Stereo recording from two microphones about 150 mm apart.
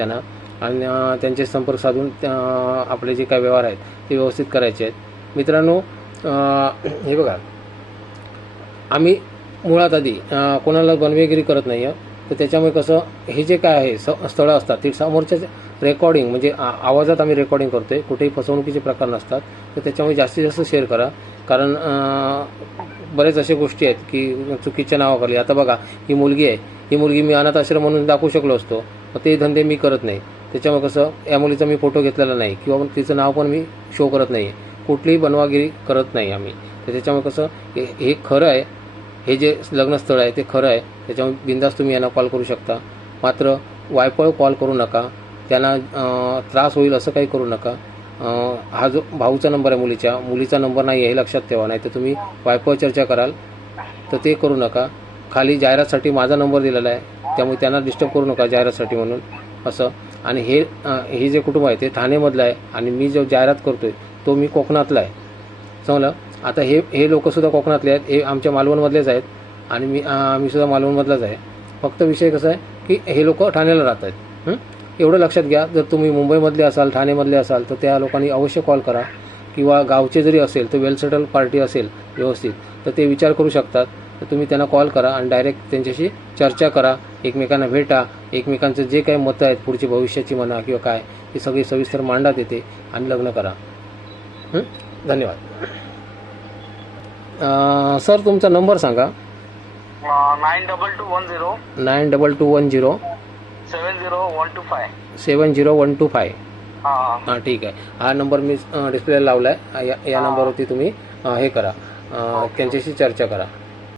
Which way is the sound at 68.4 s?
15° right (ahead or behind).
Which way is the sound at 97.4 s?
25° right (ahead or behind).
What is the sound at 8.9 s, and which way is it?
Speech, 20° right (ahead or behind).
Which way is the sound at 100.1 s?
10° right (ahead or behind).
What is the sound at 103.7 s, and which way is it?
A man's voice, 25° right (ahead or behind).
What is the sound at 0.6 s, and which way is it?
Speech, 15° right (ahead or behind).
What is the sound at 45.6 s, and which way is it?
Speech, 25° right (ahead or behind).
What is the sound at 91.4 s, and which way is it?
A man's voice, 25° right (ahead or behind).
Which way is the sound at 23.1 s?
15° right (ahead or behind).